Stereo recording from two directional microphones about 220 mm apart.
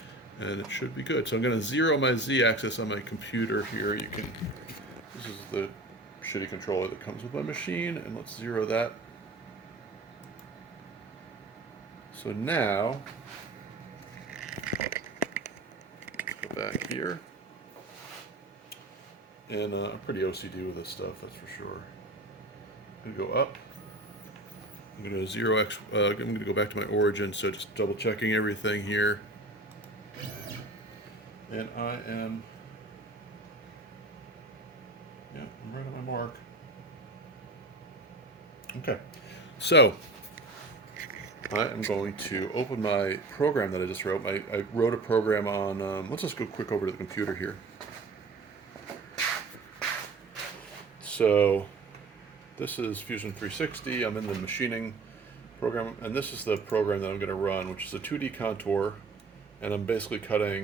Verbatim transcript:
and it should be good. So I'm going to zero my Z-axis on my computer here. You can, this is the shitty controller that comes with my machine, and let's zero that. So now, let's go back here. And uh, I'm pretty O C D with this stuff, that's for sure. I'm going to go up. I'm going to zero X, uh, I'm going to go back to my origin, so just double checking everything here. And I am, yeah, I'm right on my mark. Okay, so I am going to open my program that I just wrote. I, I wrote a program on, um, let's just go quick over to the computer here. So this is Fusion three sixty. I'm in the machining program, and this is the program that I'm going to run, which is a two D contour, and I'm basically cutting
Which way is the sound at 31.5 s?
40° left (ahead or behind).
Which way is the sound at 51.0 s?
5° left (ahead or behind).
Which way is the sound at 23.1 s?
45° left (ahead or behind).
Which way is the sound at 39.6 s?
50° left (ahead or behind).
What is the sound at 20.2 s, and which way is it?
Speech, 45° left (ahead or behind).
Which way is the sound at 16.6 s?
15° left (ahead or behind).